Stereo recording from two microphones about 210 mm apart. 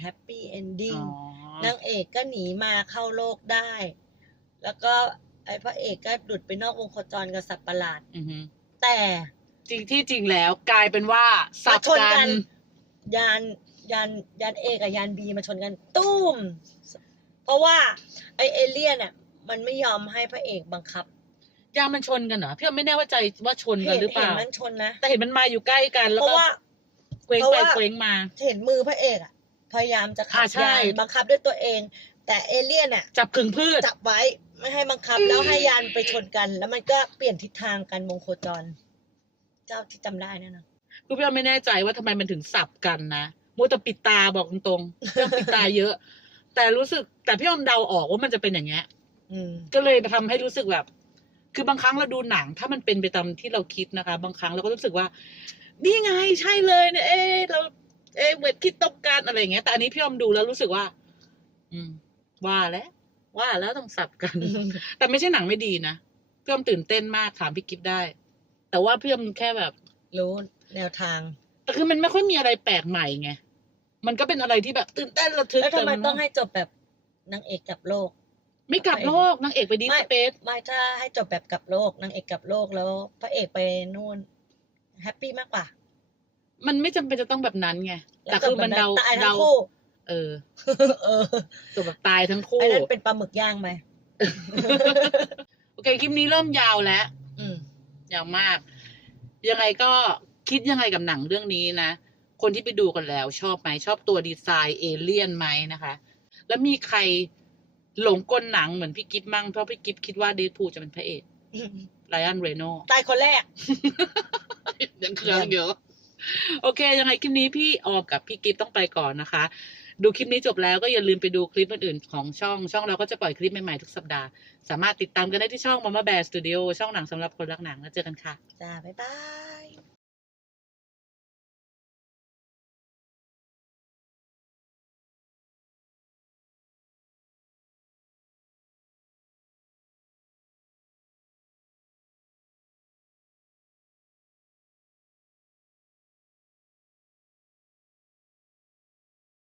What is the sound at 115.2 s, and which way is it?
Speech, 20° left (ahead or behind).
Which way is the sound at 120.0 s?
40° left (ahead or behind).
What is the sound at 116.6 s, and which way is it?
Speech, 40° left (ahead or behind).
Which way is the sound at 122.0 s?
5° left (ahead or behind).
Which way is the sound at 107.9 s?
40° left (ahead or behind).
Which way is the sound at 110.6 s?
10° left (ahead or behind).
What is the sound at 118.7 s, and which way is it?
Speech, 10° left (ahead or behind).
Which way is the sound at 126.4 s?
40° left (ahead or behind).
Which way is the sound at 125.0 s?
10° left (ahead or behind).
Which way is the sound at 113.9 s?
15° left (ahead or behind).